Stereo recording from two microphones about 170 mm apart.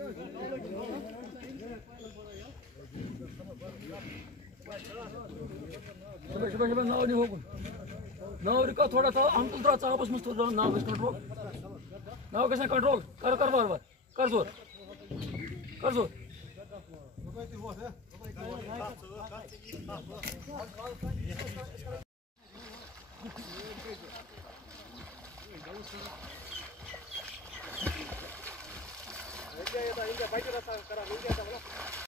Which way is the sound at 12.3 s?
50° right (ahead or behind).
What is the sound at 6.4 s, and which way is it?
Speech, 55° right (ahead or behind).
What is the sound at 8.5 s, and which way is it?
Speech, 60° right (ahead or behind).